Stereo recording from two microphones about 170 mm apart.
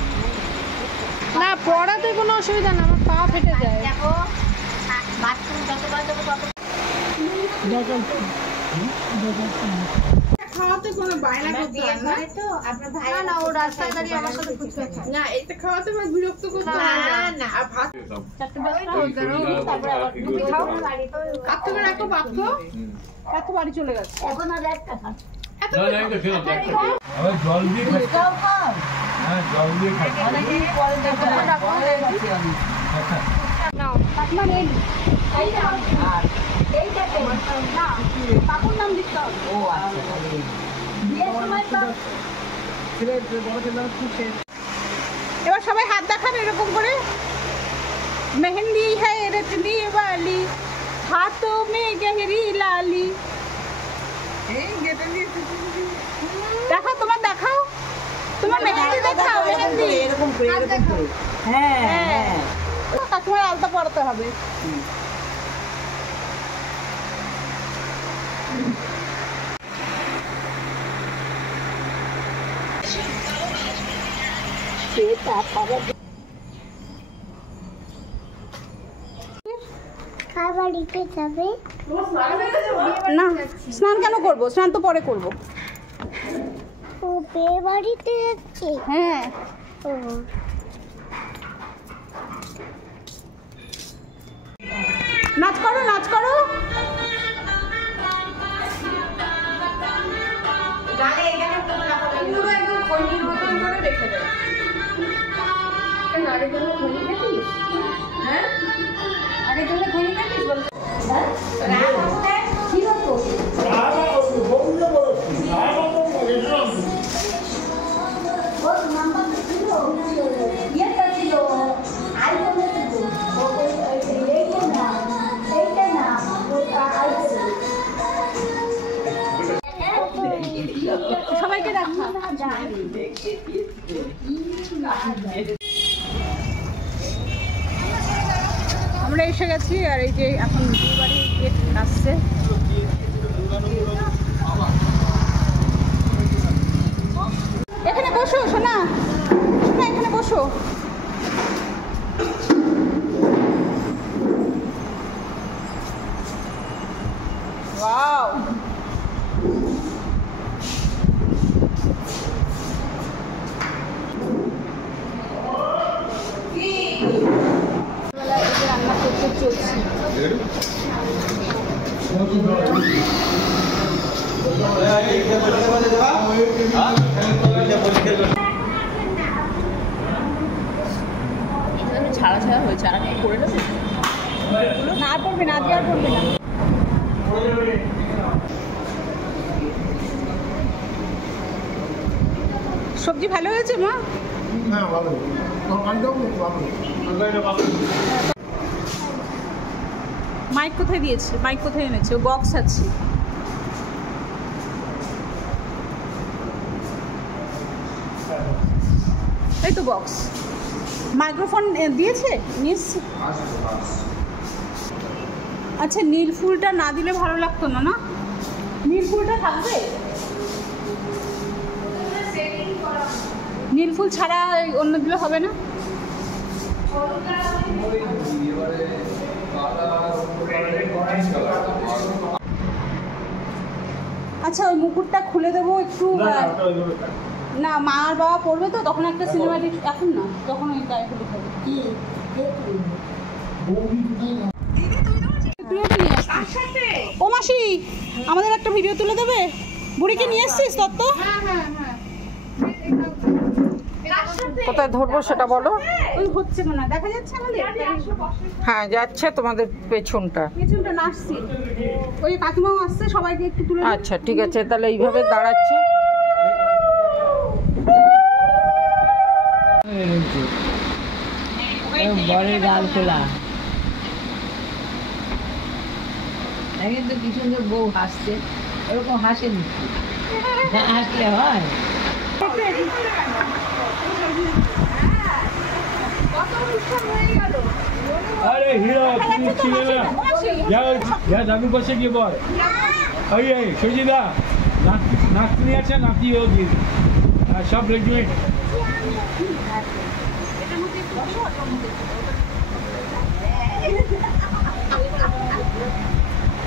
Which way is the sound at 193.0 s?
10° right (ahead or behind).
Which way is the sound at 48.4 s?
Centre (ahead or behind).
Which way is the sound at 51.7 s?
5° right (ahead or behind).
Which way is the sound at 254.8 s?
5° right (ahead or behind).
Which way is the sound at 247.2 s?
30° right (ahead or behind).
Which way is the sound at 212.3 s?
20° right (ahead or behind).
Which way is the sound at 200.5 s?
5° right (ahead or behind).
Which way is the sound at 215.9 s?
15° right (ahead or behind).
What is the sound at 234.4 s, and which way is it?
A woman's voice, 15° right (ahead or behind).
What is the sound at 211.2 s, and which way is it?
A woman's voice, 20° right (ahead or behind).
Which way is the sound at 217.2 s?
5° left (ahead or behind).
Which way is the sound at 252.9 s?
30° left (ahead or behind).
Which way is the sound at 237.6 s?
5° right (ahead or behind).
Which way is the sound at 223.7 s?
5° left (ahead or behind).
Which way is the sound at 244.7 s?
20° right (ahead or behind).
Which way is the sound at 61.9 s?
Centre (ahead or behind).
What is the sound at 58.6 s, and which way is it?
Chatter, 5° right (ahead or behind).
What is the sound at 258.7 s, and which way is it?
A woman's voice, centre (ahead or behind).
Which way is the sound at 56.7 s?
5° right (ahead or behind).